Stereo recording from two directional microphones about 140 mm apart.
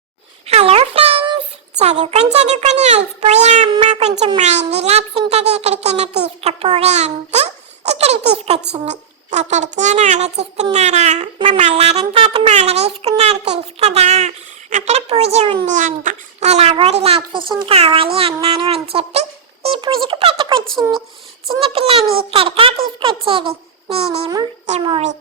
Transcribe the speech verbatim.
Hello friends, చదువుకొని చదువుకొని అలసిపోయా అమ్మ కొంచెం మైండ్ రిలాక్స్ ఉంటుంది, ఎక్కడికైనా తీసుకుపోవే అంటే ఇక్కడికి తీసుకొచ్చింది. ఎక్కడికి అని ఆలోచిస్తున్నారా? మా మల్లారం తాత మాల వేసుకున్నారు తెలుసు కదా, అక్కడ పూజ ఉంది అంట. ఎలాగో రిలాక్సేషన్ కావాలి అన్నాను అని చెప్పి ఈ పూజకు పట్టుకొచ్చింది. చిన్నపిల్లని ఇక్కడికా తీసుకొచ్చేది, నేనేమో ఏ మూవీ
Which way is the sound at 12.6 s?
45° right (ahead or behind).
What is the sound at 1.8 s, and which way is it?
A child's voice, 50° right (ahead or behind).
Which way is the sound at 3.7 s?
40° right (ahead or behind).